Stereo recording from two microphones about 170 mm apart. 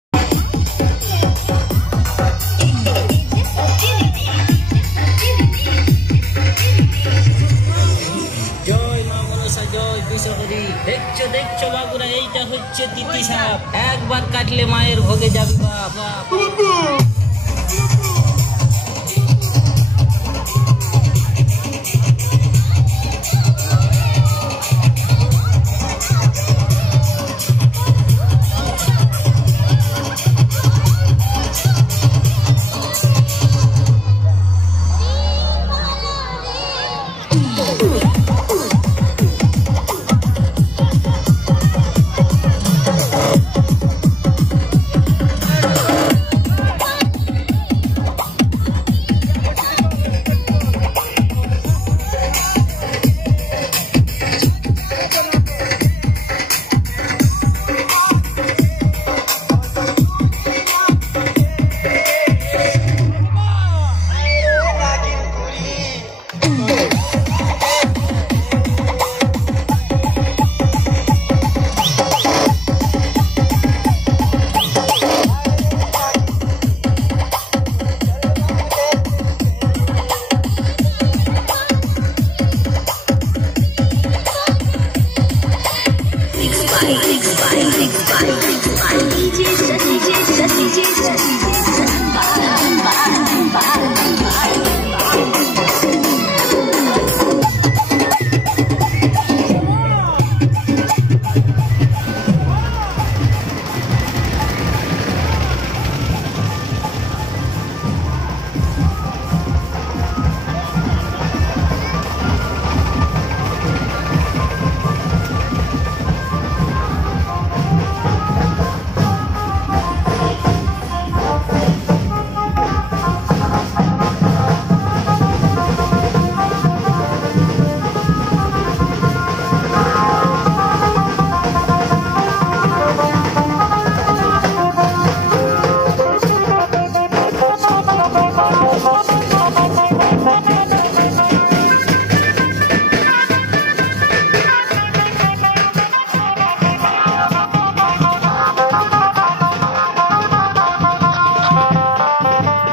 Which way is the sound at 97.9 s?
50° right (ahead or behind).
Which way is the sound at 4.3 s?
50° left (ahead or behind).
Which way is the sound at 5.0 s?
60° left (ahead or behind).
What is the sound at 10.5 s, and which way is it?
Music, 60° left (ahead or behind).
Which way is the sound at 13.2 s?
30° left (ahead or behind).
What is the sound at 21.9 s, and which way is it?
Music, 40° left (ahead or behind).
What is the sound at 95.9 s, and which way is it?
Music, 15° left (ahead or behind).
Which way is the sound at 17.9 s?
25° left (ahead or behind).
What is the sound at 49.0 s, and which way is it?
Music, 65° left (ahead or behind).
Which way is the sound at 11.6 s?
40° left (ahead or behind).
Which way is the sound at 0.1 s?
50° left (ahead or behind).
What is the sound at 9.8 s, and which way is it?
Vehicle, 40° left (ahead or behind).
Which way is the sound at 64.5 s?
15° left (ahead or behind).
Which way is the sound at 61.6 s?
50° left (ahead or behind).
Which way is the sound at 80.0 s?
5° right (ahead or behind).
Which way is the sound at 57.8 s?
40° left (ahead or behind).